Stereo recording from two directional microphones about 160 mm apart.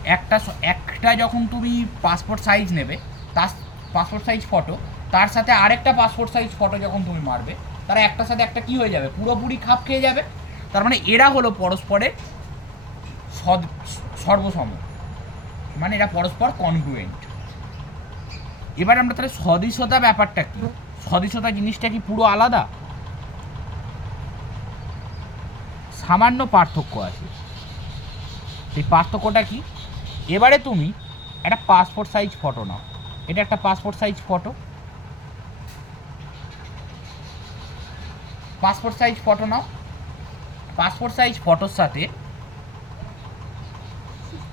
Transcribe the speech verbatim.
একটা একটা যখন তুমি পাসপোর্ট সাইজ নেবে, তার পাসপোর্ট সাইজ ফটো, তার সাথে আরেকটা পাসপোর্ট সাইজ ফটো যখন তুমি মারবে, তারা একটার সাথে একটা কী হয়ে যাবে, পুরোপুরি খাপ খেয়ে যাবে। তার মানে এরা হলো পরস্পরের সদ সর্বসম, মানে এরা পরস্পর কনগ্রুয়েন্ট। এবার আমরা তাহলে সদৃশতা ব্যাপারটা কি, সদৃশতা জিনিসটা কি পুরো আলাদা? সামান্য পার্থক্য আছে, সেই পার্থক্যটা কি? এবারে তুমি একটা পাসপোর্ট সাইজ ফটো নাও, এটা একটা passport size photo, passport size photo নাও, পাসপোর্ট সাইজ ফটোর সাথে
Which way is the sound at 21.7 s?
45° left (ahead or behind).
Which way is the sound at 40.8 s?
90° left.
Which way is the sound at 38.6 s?
90° left.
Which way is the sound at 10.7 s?
75° left (ahead or behind).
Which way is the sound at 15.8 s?
90° left.